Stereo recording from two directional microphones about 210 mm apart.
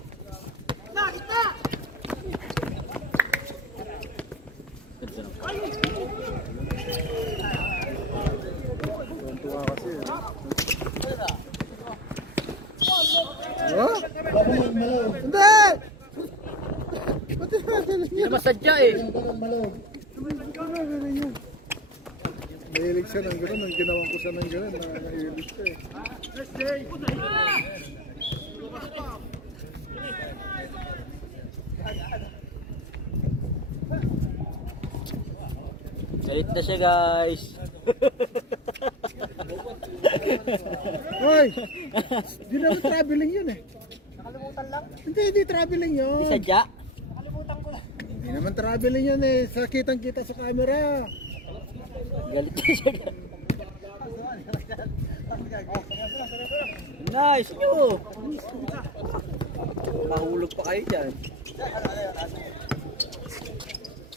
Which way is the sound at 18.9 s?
40° left (ahead or behind).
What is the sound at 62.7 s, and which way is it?
Basketball bounce, centre (ahead or behind).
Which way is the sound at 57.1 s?
30° right (ahead or behind).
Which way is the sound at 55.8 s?
40° left (ahead or behind).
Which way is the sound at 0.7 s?
15° right (ahead or behind).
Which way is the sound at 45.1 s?
45° left (ahead or behind).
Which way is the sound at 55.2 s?
50° left (ahead or behind).